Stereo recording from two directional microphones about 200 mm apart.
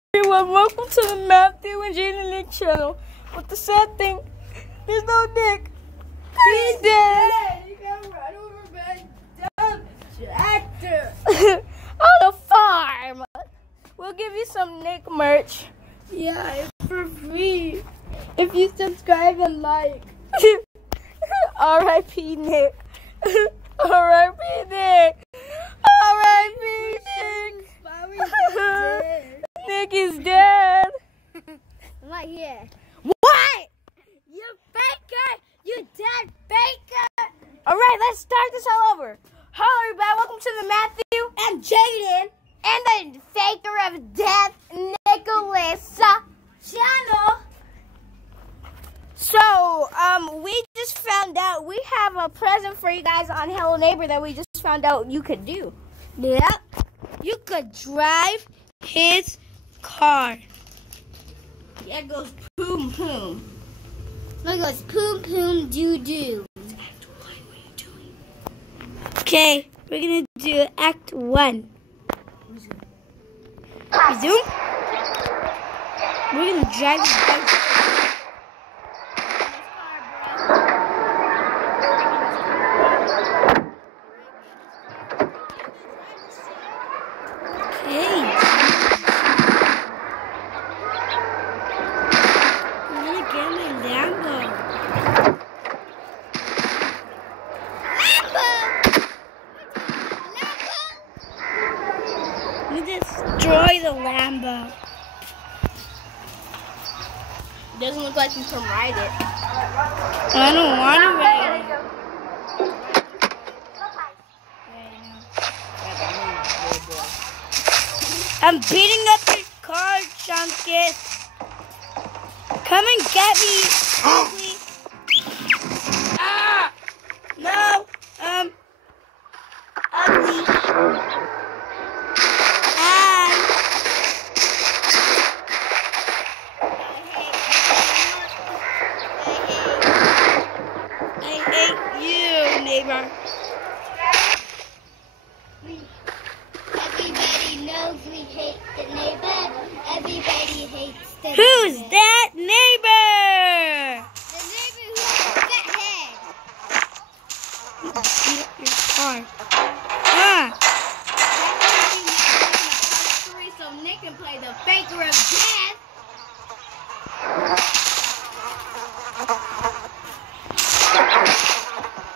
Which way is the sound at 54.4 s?
30° right (ahead or behind).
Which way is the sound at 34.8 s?
60° left (ahead or behind).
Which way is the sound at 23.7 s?
Centre (ahead or behind).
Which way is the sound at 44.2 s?
15° left (ahead or behind).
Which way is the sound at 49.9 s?
5° right (ahead or behind).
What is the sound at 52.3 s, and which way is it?
A woman's voice, 20° left (ahead or behind).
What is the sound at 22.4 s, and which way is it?
Speech, 15° left (ahead or behind).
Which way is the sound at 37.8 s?
5° left (ahead or behind).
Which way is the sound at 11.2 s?
Centre (ahead or behind).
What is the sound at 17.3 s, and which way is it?
Speech, 30° right (ahead or behind).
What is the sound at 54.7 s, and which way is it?
A woman's voice, 10° right (ahead or behind).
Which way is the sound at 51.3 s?
15° right (ahead or behind).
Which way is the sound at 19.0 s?
20° left (ahead or behind).